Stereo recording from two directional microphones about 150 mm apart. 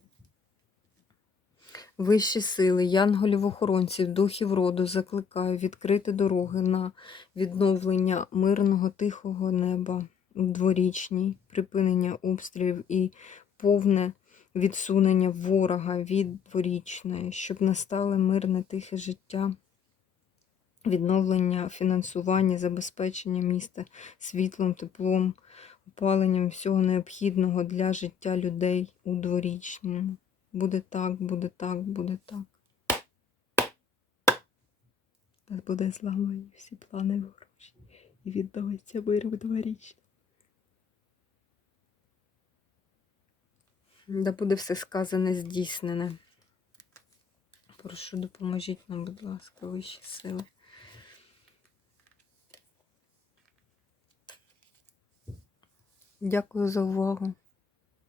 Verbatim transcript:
Вищі сили, янголів-охоронців, духів роду закликаю відкрити дороги на відновлення мирного тихого неба у дворічній, припинення обстрілів і повне відсунення ворога від дворічної, щоб настало мирне тихе життя, відновлення фінансування, забезпечення міста світлом, теплом, опаленням всього необхідного для життя людей у дворічному. Буде так, буде так, буде так. Буде зламані всі плани ворожі. І відновиться мир у дворічному. Да буде все сказане, здійснене. Прошу, допоможіть нам, будь ласка, вищі сили. Дякую за увагу.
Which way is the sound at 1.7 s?
25° left (ahead or behind).